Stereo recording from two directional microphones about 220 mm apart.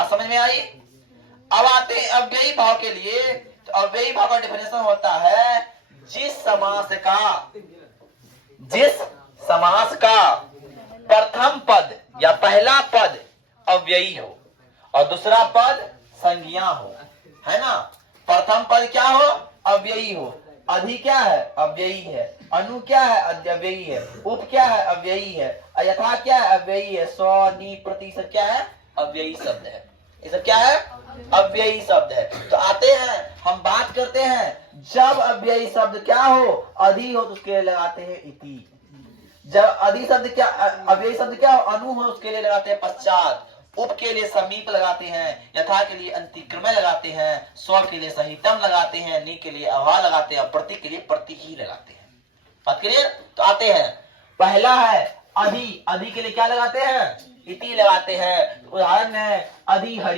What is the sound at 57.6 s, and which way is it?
Speech, 10° right (ahead or behind).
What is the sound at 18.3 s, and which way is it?
A man's voice, 20° right (ahead or behind).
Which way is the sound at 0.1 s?
20° right (ahead or behind).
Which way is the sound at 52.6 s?
20° right (ahead or behind).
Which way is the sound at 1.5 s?
25° right (ahead or behind).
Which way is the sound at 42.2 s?
20° right (ahead or behind).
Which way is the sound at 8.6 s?
5° left (ahead or behind).